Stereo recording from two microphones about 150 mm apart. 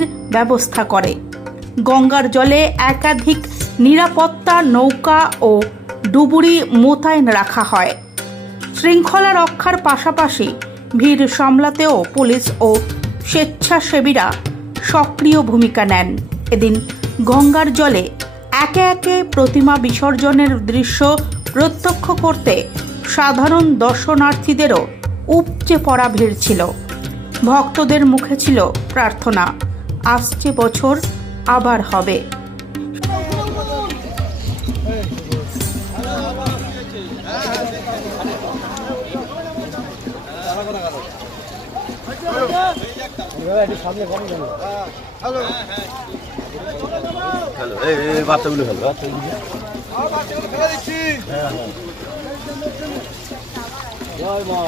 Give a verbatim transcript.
ব্যবস্থা করে। গঙ্গার জলে একাধিক নিরাপত্তা নৌকা ও ডুবুরি মোতায়েন রাখা হয়। শৃঙ্খলা রক্ষার পাশাপাশি ভিড় সামলাতেও পুলিশ ও স্বেচ্ছাসেবীরা সক্রিয় ভূমিকা নেন। এদিন গঙ্গার জলে একে একে প্রতিমা বিসর্জনের দৃশ্য প্রত্যক্ষ করতে সাধারণ দর্শনার্থীদেরও উপচে পড়া ভিড় ছিল। ভক্তদের মুখে ছিল প্রার্থনা, আসছে বছর আবার হবে। বাচ্চাগুলো ফেলো, বাচ্চাগুলো ফেলে দিচ্ছি।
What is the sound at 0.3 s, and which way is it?
Speech, centre (ahead or behind).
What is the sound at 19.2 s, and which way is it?
Speech, 5° right (ahead or behind).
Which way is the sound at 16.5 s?
10° right (ahead or behind).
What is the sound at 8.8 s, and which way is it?
A woman's voice, 10° right (ahead or behind).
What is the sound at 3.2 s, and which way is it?
Speech, centre (ahead or behind).